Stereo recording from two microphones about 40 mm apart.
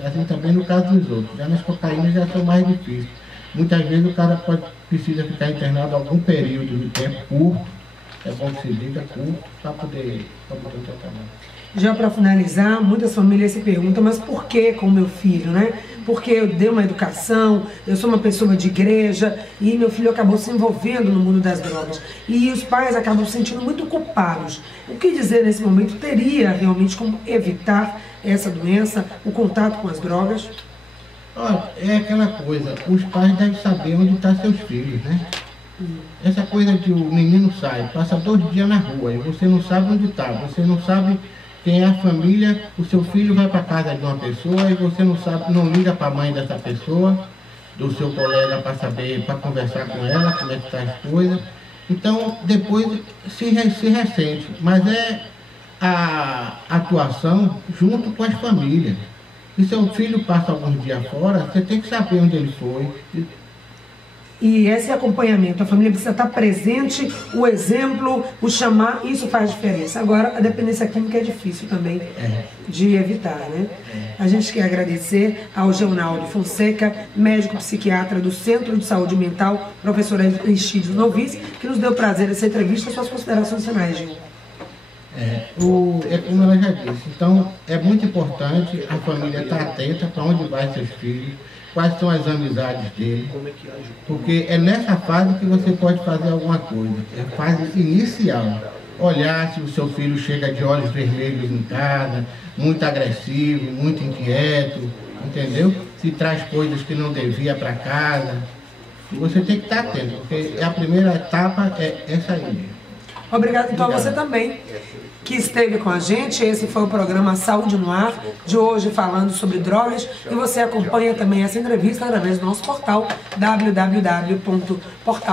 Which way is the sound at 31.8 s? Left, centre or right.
Centre.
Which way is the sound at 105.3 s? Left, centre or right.
Centre.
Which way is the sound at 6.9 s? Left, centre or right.
Right.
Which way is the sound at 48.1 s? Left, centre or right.
Right.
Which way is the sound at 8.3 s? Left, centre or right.
Centre.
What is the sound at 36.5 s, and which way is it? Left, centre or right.
A man's voice, centre.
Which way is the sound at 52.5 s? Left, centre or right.
Centre.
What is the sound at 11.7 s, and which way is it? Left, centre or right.
A man's voice, centre.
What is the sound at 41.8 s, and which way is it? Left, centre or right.
Speech, centre.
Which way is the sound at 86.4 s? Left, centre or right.
Centre.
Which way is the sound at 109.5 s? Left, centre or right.
Centre.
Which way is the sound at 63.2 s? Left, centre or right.
Centre.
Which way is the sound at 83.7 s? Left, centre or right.
Centre.